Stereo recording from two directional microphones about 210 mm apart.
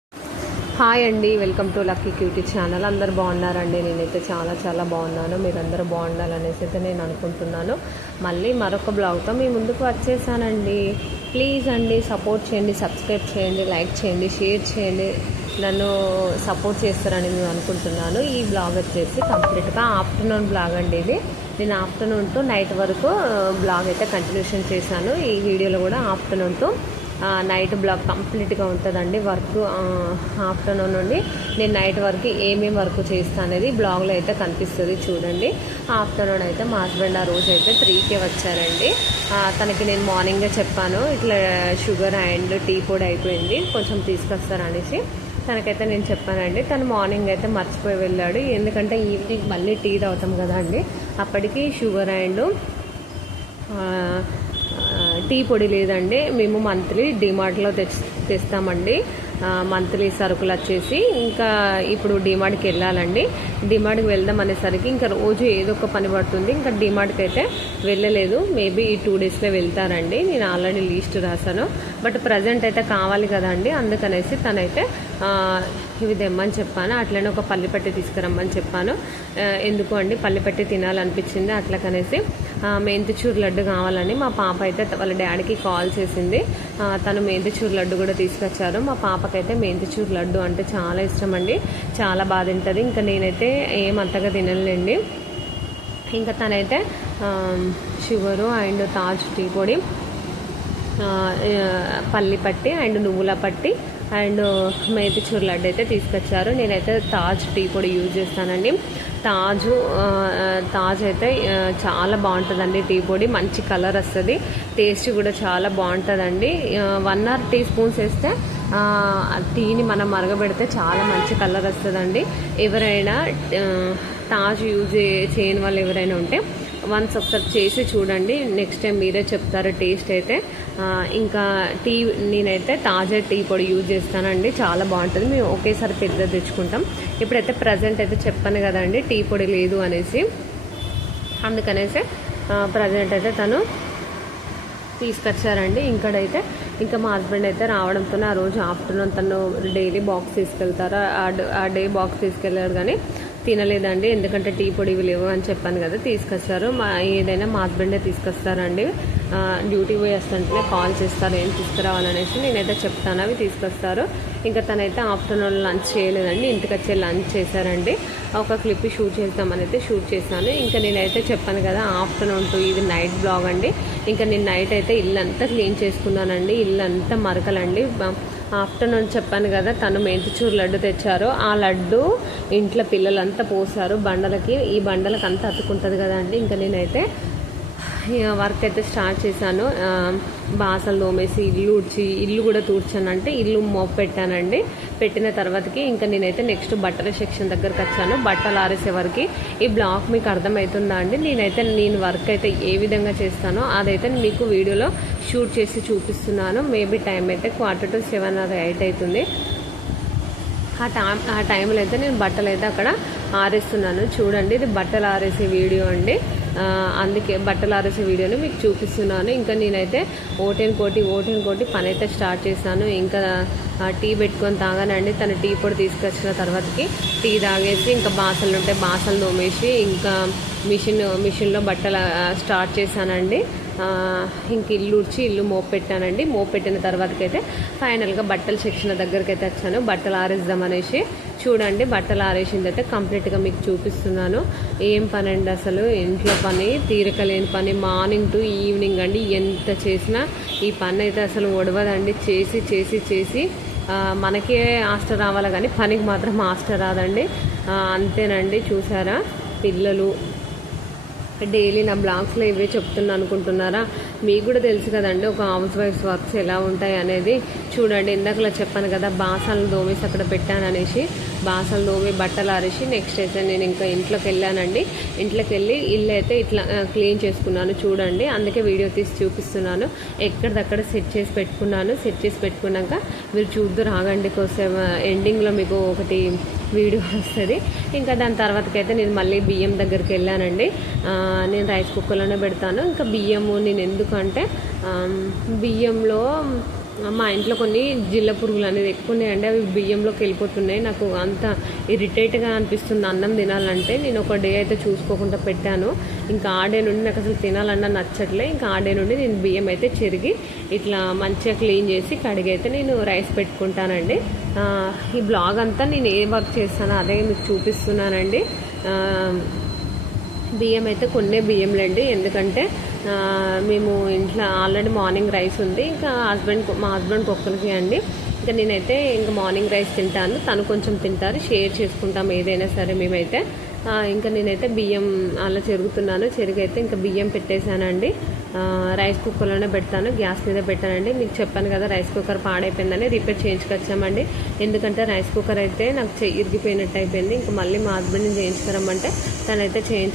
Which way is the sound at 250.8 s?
5° right (ahead or behind).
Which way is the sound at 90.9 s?
10° right (ahead or behind).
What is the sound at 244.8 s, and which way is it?
Speech, centre (ahead or behind).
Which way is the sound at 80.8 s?
5° right (ahead or behind).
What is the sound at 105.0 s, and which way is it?
Speech, 10° right (ahead or behind).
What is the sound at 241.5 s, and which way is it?
Speech, centre (ahead or behind).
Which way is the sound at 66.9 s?
5° right (ahead or behind).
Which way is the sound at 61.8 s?
35° left (ahead or behind).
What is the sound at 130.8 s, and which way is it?
Speech, 10° right (ahead or behind).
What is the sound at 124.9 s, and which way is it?
Speech, 5° right (ahead or behind).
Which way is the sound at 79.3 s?
5° right (ahead or behind).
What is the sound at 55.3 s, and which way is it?
Speech, 10° right (ahead or behind).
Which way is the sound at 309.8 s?
35° left (ahead or behind).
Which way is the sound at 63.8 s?
10° right (ahead or behind).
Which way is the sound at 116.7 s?
5° right (ahead or behind).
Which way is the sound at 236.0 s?
Centre (ahead or behind).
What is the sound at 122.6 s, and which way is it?
Speech, 5° right (ahead or behind).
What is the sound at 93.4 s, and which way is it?
A woman's voice, 5° right (ahead or behind).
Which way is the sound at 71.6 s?
5° right (ahead or behind).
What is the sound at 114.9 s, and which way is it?
A woman's voice, 5° right (ahead or behind).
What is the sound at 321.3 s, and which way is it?
Speech, 10° right (ahead or behind).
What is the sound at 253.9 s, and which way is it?
Speech, 5° right (ahead or behind).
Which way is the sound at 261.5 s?
10° right (ahead or behind).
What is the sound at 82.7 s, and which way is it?
Speech, 5° right (ahead or behind).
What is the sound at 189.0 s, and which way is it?
Speech, 5° right (ahead or behind).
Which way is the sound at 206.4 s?
5° right (ahead or behind).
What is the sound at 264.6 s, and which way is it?
Speech, 5° right (ahead or behind).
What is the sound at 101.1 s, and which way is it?
Speech, 10° right (ahead or behind).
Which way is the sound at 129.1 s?
5° right (ahead or behind).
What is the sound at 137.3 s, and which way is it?
Speech, 5° right (ahead or behind).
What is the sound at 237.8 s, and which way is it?
Speech, 5° right (ahead or behind).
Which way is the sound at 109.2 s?
5° right (ahead or behind).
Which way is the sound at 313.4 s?
5° right (ahead or behind).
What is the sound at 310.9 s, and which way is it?
Speech, 5° right (ahead or behind).